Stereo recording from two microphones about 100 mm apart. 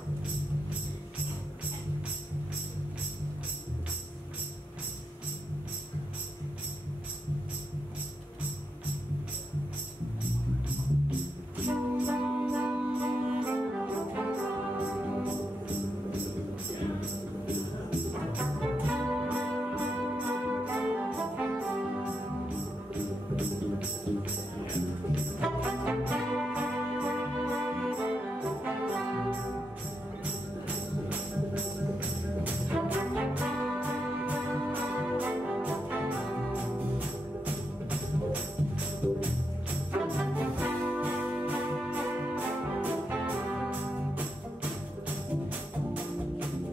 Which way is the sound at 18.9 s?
15° right (ahead or behind).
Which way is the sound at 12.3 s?
15° right (ahead or behind).